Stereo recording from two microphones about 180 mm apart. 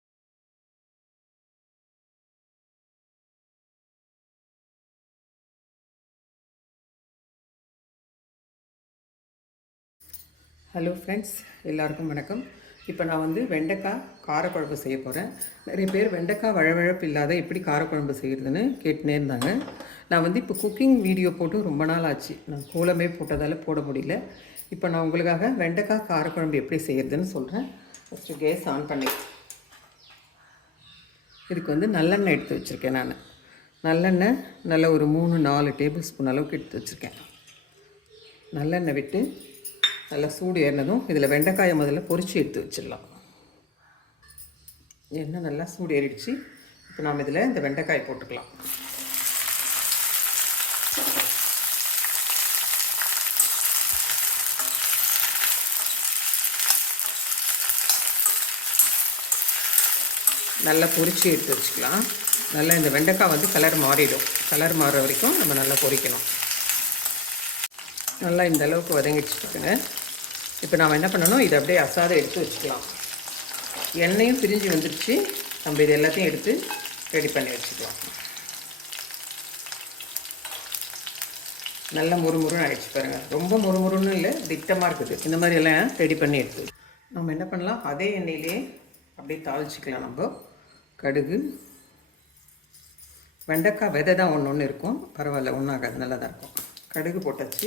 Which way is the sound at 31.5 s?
55° left (ahead or behind).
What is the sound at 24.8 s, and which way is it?
Speech, 60° left (ahead or behind).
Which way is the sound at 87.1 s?
60° left (ahead or behind).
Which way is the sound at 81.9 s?
50° left (ahead or behind).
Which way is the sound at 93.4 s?
60° left (ahead or behind).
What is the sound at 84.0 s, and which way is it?
Speech, 60° left (ahead or behind).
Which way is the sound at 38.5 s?
55° left (ahead or behind).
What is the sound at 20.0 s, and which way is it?
Speech, 50° left (ahead or behind).